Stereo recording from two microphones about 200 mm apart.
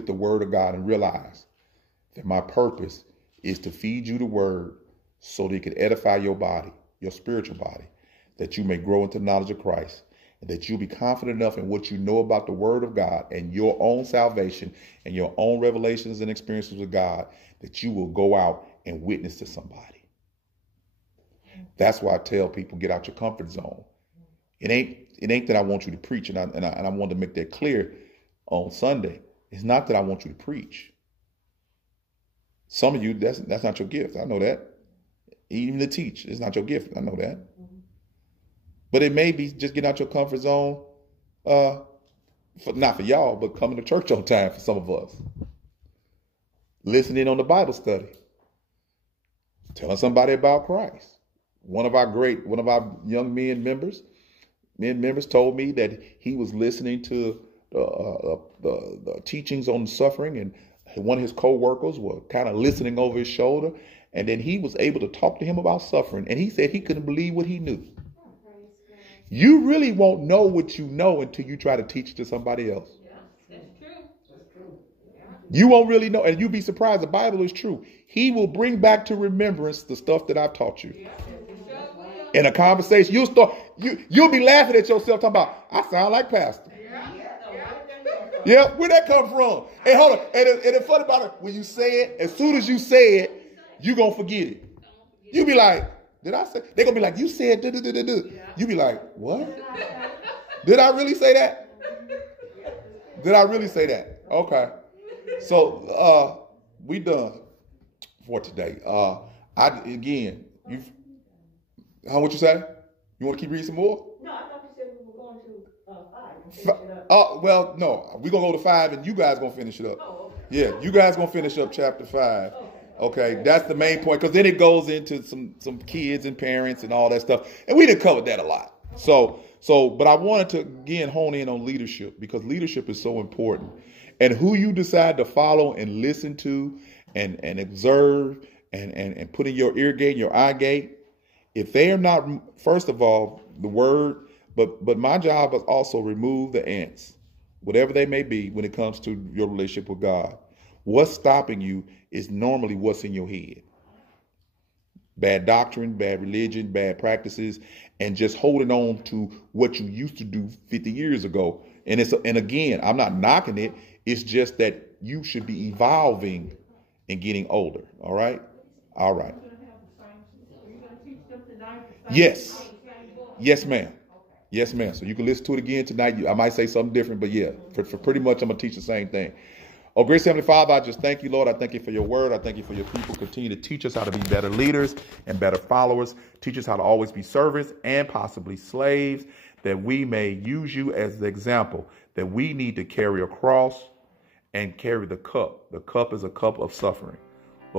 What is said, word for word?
the word of God and realize that my purpose is to feed you the word so that it can edify your body, your spiritual body, that you may grow into knowledge of Christ, and that you be confident enough in what you know about the word of God and your own salvation and your own revelations and experiences with God, that you will go out and witness to somebody. That's why I tell people, get out your comfort zone. It ain't, it ain't that I want you to preach, and I, and I, and I want to make that clear on Sunday. It's not that I want you to preach. Some of you, that's, that's not your gift. I know that. Even to teach, it's not your gift. I know that. But it may be just getting out your comfort zone, uh, for, not for y'all, but coming to church on time for some of us. Listening on the Bible study. Telling somebody about Christ. One of our great, one of our young men members, men members told me that he was listening to the, uh, the, the teachings on suffering, and one of his co-workers were kind of listening over his shoulder, and then he was able to talk to him about suffering, and he said he couldn't believe what he knew. You really won't know what you know until you try to teach it to somebody else. Yeah, that's true. That's true. Yeah. You won't really know, and you'd be surprised. The Bible is true. He will bring back to remembrance the stuff that I've taught you. Yeah. In a conversation, you'll start. You you'll be laughing at yourself talking about, I sound like pastor. Yeah, yeah. Yeah, where'd that come from? And hold on, and, it, and it's funny about it, when you say it, as soon as you say it, you're gonna forget it. You be like, did I say? They're gonna be like, you said, duh, duh, duh, duh, duh. Yeah. You be like, what? Did I really say that? Did I really say that? Okay. So uh, we done for today. Uh, I again, you. How what you say? You want to keep reading some more? No, I thought you said we were going to uh, five. And finish it up. Oh well, no, we're gonna go to five, and you guys gonna finish it up. Oh, okay. Yeah, you guys gonna finish up chapter five. Okay. Okay, that's the main point, because then it goes into some some kids and parents and all that stuff, and we didn't cover that a lot. So so, but I wanted to again hone in on leadership, because leadership is so important, and who you decide to follow and listen to, and and observe, and and and put in your ear gate, your eye gate. If they are not, first of all, the word, but but my job is also remove the ants, whatever they may be, when it comes to your relationship with God. What's stopping you is normally what's in your head. Bad doctrine, bad religion, bad practices, and just holding on to what you used to do fifty years ago. And it's and again, I'm not knocking it. It's just that you should be evolving and getting older. All right? All right. Yes. Yes, ma'am. Yes, ma'am. So you can listen to it again tonight. I might say something different, but yeah, for, for pretty much I'm going to teach the same thing. Oh, gracious Heavenly Father, I just thank you, Lord. I thank you for your word. I thank you for your people. Continue to teach us how to be better leaders and better followers. Teach us how to always be servants and possibly slaves, that we may use you as the example, that we need to carry a cross and carry the cup. The cup is a cup of suffering.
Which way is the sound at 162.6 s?
35° right (ahead or behind).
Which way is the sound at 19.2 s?
35° right (ahead or behind).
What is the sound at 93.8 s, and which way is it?
A man's voice, 35° right (ahead or behind).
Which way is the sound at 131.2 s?
30° right (ahead or behind).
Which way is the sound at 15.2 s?
35° right (ahead or behind).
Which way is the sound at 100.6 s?
40° right (ahead or behind).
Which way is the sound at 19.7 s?
50° right (ahead or behind).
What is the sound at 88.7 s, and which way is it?
A man's voice, 40° right (ahead or behind).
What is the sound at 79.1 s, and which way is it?
Speech, 45° right (ahead or behind).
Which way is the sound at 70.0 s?
25° right (ahead or behind).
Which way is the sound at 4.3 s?
35° right (ahead or behind).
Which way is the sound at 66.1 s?
30° right (ahead or behind).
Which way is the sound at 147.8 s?
50° right (ahead or behind).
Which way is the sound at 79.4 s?
30° right (ahead or behind).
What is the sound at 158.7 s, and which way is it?
Speech, 30° right (ahead or behind).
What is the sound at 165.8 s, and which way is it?
Speech, 35° right (ahead or behind).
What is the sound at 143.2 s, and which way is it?
Speech, 45° right (ahead or behind).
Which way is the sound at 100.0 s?
50° left (ahead or behind).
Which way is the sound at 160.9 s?
30° right (ahead or behind).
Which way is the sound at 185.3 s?
10° right (ahead or behind).